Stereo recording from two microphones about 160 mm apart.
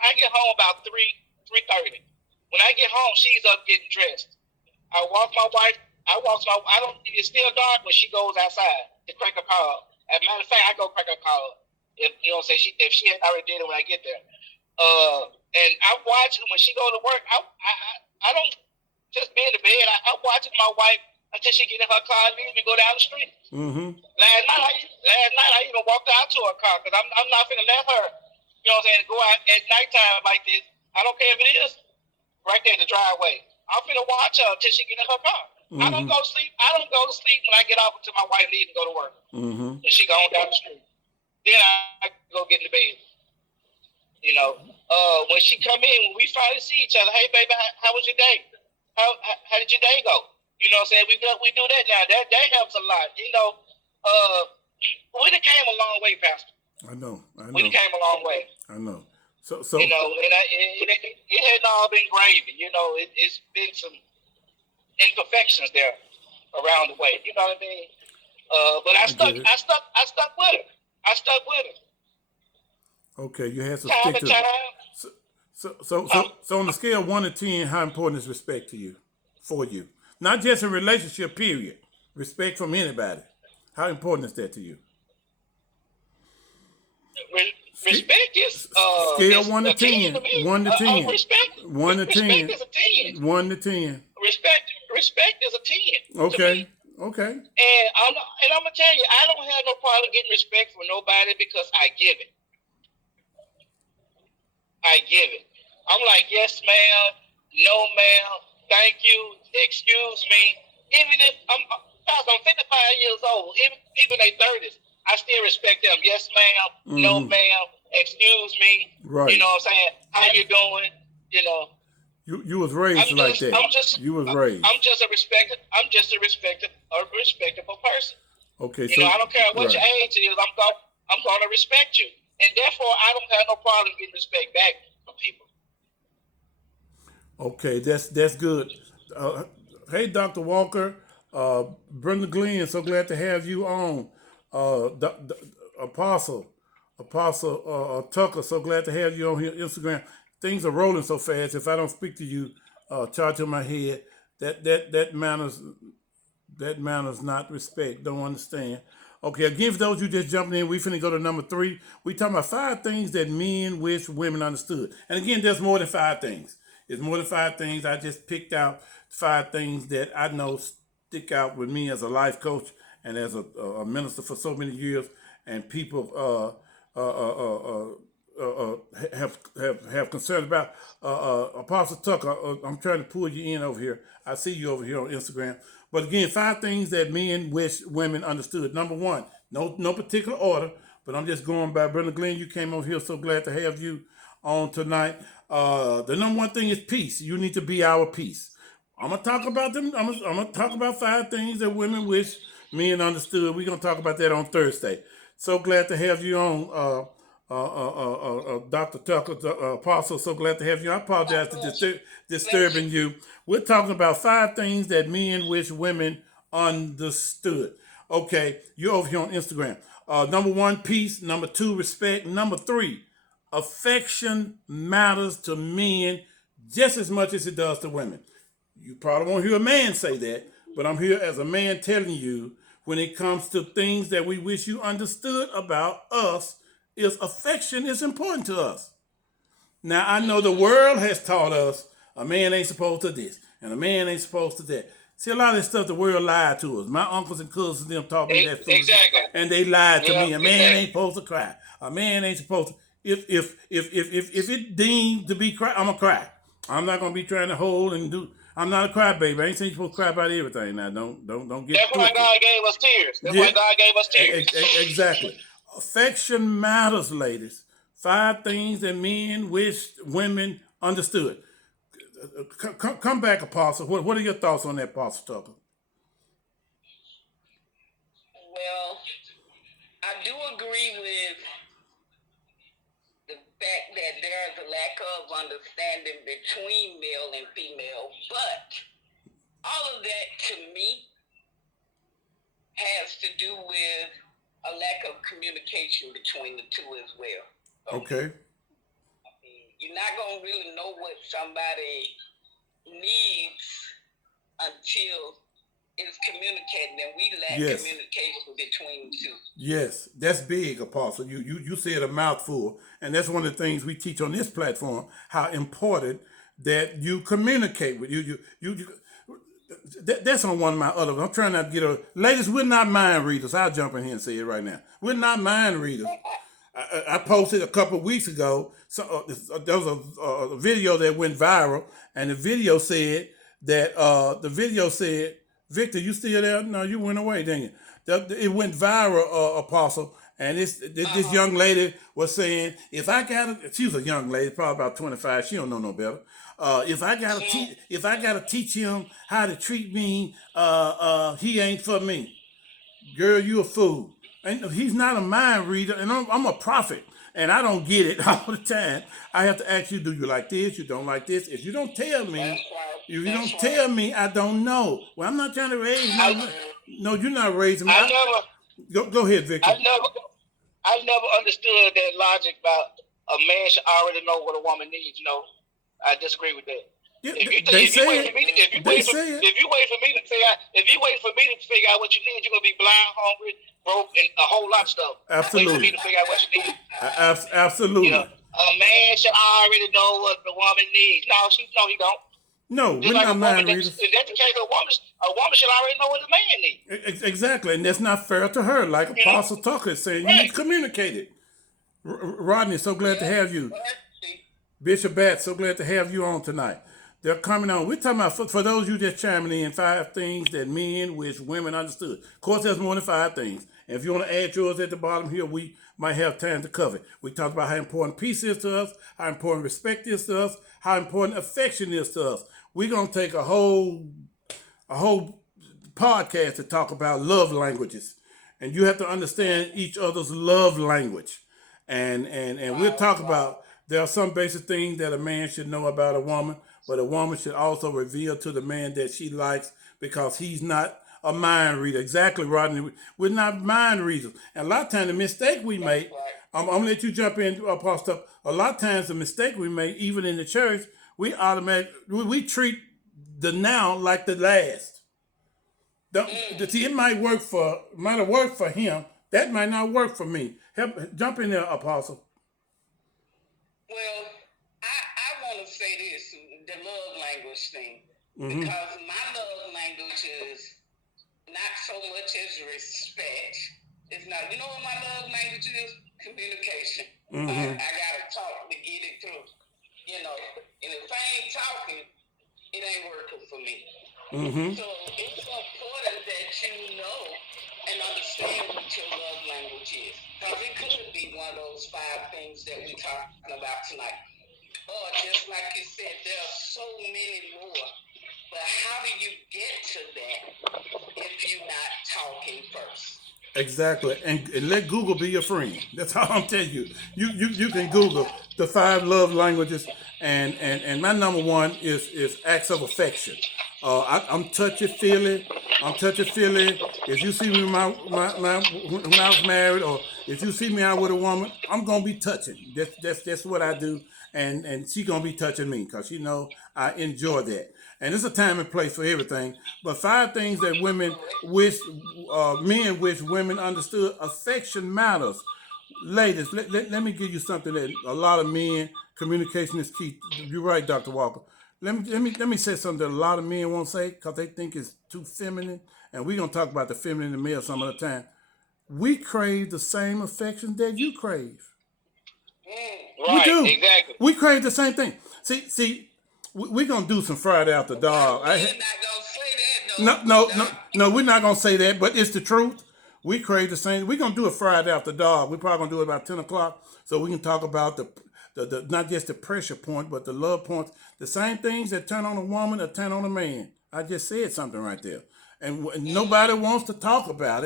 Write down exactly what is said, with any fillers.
I get home about three, three thirty. When I get home, she's up getting dressed. I walk my wife. I walk my. I don't. It's still dark when she goes outside to crack a car up. As a matter of fact, I go crack a car up. If you know what I'm saying, she if she had already did it when I get there. Uh, and I watch when she go to work. I I I don't just be in the bed. I, I watching my wife until she get in her car and leave and go down the street. Mm-hmm. Last night, I, last night I even walked out to her car because I'm I'm not finna let her. You know what I'm saying? Go out at nighttime like this. I don't care if it is right there in the driveway. I'm finna watch her until she get in her car. Mm-hmm. I don't go to sleep. I don't go to sleep when I get off until my wife leaves and go to work. Mm-hmm. And she gone down the street. Then I go get in the bed. You know, uh, when she come in, when we finally see each other, hey baby, how, how was your day? How, how how did your day go? You know what I'm saying? We do we do that now. That that helps a lot. You know, uh, we done came a long way, Pastor. I know. I know. We done came a long way. I know. So so you know, and I, it, it, it, it hadn't all been gravy. You know, it, it's been some imperfections there around the way. You know what I mean? Uh, but I, I stuck. I stuck. I stuck with it. I stuck with it. Okay, you had to time stick to time. So, so, so, so, um, so on a scale of one to ten, how important is respect to you, for you? Not just a relationship, period. Respect from anybody. How important is that to you? Re- respect is uh, scale one to ten. To one to ten. Uh, uh, respect. One to respect ten. Is a ten. One to ten. Respect. Respect is a ten. Okay. Okay. And I'm and I'm gonna tell you, I don't have no problem getting respect from nobody because I give it. I give it. I'm like, yes, ma'am, no, ma'am, thank you, excuse me. Even if I'm, I'm fifty-five years old, even even in their thirties, I still respect them. Yes, ma'am, mm-hmm. no, ma'am, excuse me. Right. You know what I'm saying? How you doing? You know. You you was raised I'm like just, that. I'm just, you was raised. I'm just a respected. I'm just a respected, a respectable person. Okay. You so, know, I don't care what right. your age is. I'm going. I'm going to respect you, and therefore, I don't have no problem getting respect back from people. Okay, that's that's good. Uh, hey, Doctor Walker, uh, Brenda Glenn, so glad to have you on. Uh, the, the, Apostle, Apostle uh, Tucker, so glad to have you on here. Instagram. Things are rolling so fast. If I don't speak to you, uh, charge to my head. That that that matters. That matters not respect. Don't understand. Okay, again, for those you just jumping in, we finna go to number three. We talking about five things that men wish women understood. And again, there's more than five things. It's more than five things. I just picked out five things that I know stick out with me as a life coach and as a, a minister for so many years. And people uh, uh, uh, uh, uh, uh, have have have concerns about. Uh, uh, Apostle Tucker, uh, I'm trying to pull you in over here. I see you over here on Instagram. But again, five things that men wish women understood. Number one, no no particular order, but I'm just going by Brenda Glenn. You came over here, so glad to have you on tonight. Uh, the number one thing is peace. You need to be our peace. I'm gonna talk about them. I'm gonna, I'm gonna talk about five things that women wish men understood. We're gonna talk about that on Thursday. So glad to have you on, uh, uh, uh, uh, uh, Doctor Tucker, uh, Apostle. So glad to have you. I apologize for distur- disturbing you. We're talking about five things that men wish women understood. Okay, you're over here on Instagram. Uh, number one, peace. Number two, respect. Number three, affection matters to men just as much as it does to women. You probably won't hear a man say that, but I'm here as a man telling you when it comes to things that we wish you understood about us, is affection is important to us. Now, I know the world has taught us a man ain't supposed to this, and a man ain't supposed to that. See, a lot of this stuff the world lied to us. My uncles and cousins, them taught me that food, exactly. And they lied to yeah, me. A man exactly. ain't supposed to cry. A man ain't supposed to. If if if if if, if it deemed to be cry, I'm gonna cry. I'm not gonna be trying to hold and do. I'm not a crybaby. I ain't saying you're supposed to cry about everything. Now, don't don't don't get. That's why God gave us tears. That's yeah. why God gave us tears. Exactly. Affection matters, ladies. Five things that men wish women understood. Come, come back, Apostle. What, what are your thoughts on that, Apostle Tucker? Well, I do agree with the fact that there is a lack of understanding between male and female, but all of that to me has to do with a lack of communication between the two as well. So, okay. I mean, you're not going to really know what somebody needs until it's communicating, and we lack yes. communication between the two. Yes, that's big, Apostle. You, you, you said a mouthful, and that's one of the things we teach on this platform, how important that you communicate with you. You, you, you that, that's on one of my other ones. I'm trying not to get a... Ladies, we're not mind readers. I'll jump in here and say it right now. We're not mind readers. I, I posted a couple of weeks ago, so, uh, there was a, a video that went viral, and the video said that, uh, the video said, Victor, you still there? No, you went away, didn't you? The, it went viral, uh, Apostle, and this this, uh-huh. this young lady was saying, if I got a, she was a young lady, probably about twenty-five, she don't know no better. Uh, if I gotta teach, if I gotta teach him how to treat me, uh, uh, he ain't for me. Girl, you a fool. And he's not a mind reader, and I'm, I'm a prophet, and I don't get it all the time. I have to ask you, do you like this? You don't like this? If you don't tell me, if you don't tell me, I don't know. Well, I'm not trying to raise no. No, you're not raising me. I never. Go, go ahead, Victor. I never, I never understood that logic about a man should already know what a woman needs. No, I disagree with that. Yeah, if you, they if say you wait it. For me, if you wait for, if you wait for me to figure out, if you wait for me to figure out what you need, you're gonna be blind, hungry, broke, and a whole lot of stuff. Absolutely. Wait for me to figure out what you need. Uh, absolutely. You know, a man should already know what the woman needs. No, she no, he don't. No, just we're like not mind readers. If that's the case, a woman, a woman should already know what the man needs. Exactly, and that's not fair to her. Like you Apostle know? Tucker is saying, right. You need to communicate it. R- Rodney, so glad yeah. to have you. Bishop Bat, so glad to have you on tonight. They're coming on. We're talking about, for, for those of you just chiming in, five things that men wish women understood. Of course, there's more than five things. And if you want to add yours at the bottom here, we might have time to cover it. We talked about how important peace is to us, how important respect is to us, how important affection is to us. We're going to take a whole, a whole podcast to talk about love languages. And you have to understand each other's love language. And, and, and we'll talk about, there are some basic things that a man should know about a woman, but a woman should also reveal to the man that she likes, because he's not a mind reader. Exactly, Rodney. We're not mind readers. And a lot of times the mistake we make, I'm, I'm going to let you jump in, Apostle. A lot of times the mistake we make, even in the church, we automatically, we, we treat the now like the last. The, the, see, it might work for, might have worked for him. That might not work for me. Help, jump in there, Apostle. Well, I, I want to say this, the love language thing, mm-hmm. because my love language is not so much as respect. It's not, you know what my love language is? Communication. Mm-hmm. I, I got to talk to get it through, you know, and if I ain't talking, it ain't working for me. Mm-hmm. So it's important that you know and understand what your love language is. Because it could be one of those five things that we're talking about tonight. Or just like you said, there are so many more. But how do you get to that if you're not talking first? Exactly. And, and let Google be your friend. That's all I'm telling you. You you, you can Google the five love languages. And, and, and my number one is, is acts of affection. Uh, I, I'm touchy-feely. I'm touchy-feely. If you see me my, my, my, when I was married, or if you see me out with a woman, I'm going to be touching. That's, that's, that's what I do. And, and she going to be touching me because she know I enjoy that. And there's a time and place for everything. But five things that women wish, uh, men wish women understood. Affection matters. Ladies, let, let, let me give you something that a lot of men, communication is key. You're right, Doctor Walker. Let me let me let me say something that a lot of men won't say because they think it's too feminine, and we're gonna talk about the feminine and the male some other time. We crave the same affection that you crave. Mm, right, we do. Exactly. We crave the same thing. See, see, we're we gonna do some Friday After Dark. We're I, not gonna say that. No, no, no, no, no. We're not gonna say that, but it's the truth. We crave the same. We're gonna do a Friday After Dark. We're probably gonna do it about ten o'clock, so we can talk about the. The, the, not just the pressure point, but the love points. The same things that turn on a woman that turn on a man. I just said something right there. And nobody wants to talk about it.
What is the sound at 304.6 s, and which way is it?
Speech, 30° left (ahead or behind).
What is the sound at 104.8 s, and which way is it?
A man's voice, 55° left (ahead or behind).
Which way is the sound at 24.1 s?
55° left (ahead or behind).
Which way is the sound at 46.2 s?
55° left (ahead or behind).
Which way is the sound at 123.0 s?
55° left (ahead or behind).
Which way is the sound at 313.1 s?
15° left (ahead or behind).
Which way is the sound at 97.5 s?
55° left (ahead or behind).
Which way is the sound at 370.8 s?
55° left (ahead or behind).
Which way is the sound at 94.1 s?
55° left (ahead or behind).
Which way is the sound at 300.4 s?
25° left (ahead or behind).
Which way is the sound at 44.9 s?
60° left (ahead or behind).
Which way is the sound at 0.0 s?
55° left (ahead or behind).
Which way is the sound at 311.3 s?
15° right (ahead or behind).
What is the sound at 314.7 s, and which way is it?
A man's voice, 15° left (ahead or behind).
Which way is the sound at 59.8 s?
55° left (ahead or behind).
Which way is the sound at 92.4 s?
55° left (ahead or behind).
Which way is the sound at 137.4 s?
15° left (ahead or behind).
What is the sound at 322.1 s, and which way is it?
A man's voice, 15° left (ahead or behind).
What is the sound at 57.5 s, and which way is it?
A woman's voice, 55° left (ahead or behind).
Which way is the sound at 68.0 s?
55° left (ahead or behind).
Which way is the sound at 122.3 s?
15° left (ahead or behind).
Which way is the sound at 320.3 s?
10° left (ahead or behind).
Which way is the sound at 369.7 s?
55° left (ahead or behind).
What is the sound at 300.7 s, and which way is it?
Speech, 25° left (ahead or behind).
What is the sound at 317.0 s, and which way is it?
A man's voice, 10° left (ahead or behind).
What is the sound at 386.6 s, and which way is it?
Speech, 30° left (ahead or behind).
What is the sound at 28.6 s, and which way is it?
A man's voice, 55° left (ahead or behind).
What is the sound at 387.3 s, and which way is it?
A man's voice, 10° left (ahead or behind).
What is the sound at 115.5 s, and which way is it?
A man's voice, 55° left (ahead or behind).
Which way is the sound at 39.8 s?
55° left (ahead or behind).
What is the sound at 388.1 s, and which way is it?
Speech, 55° left (ahead or behind).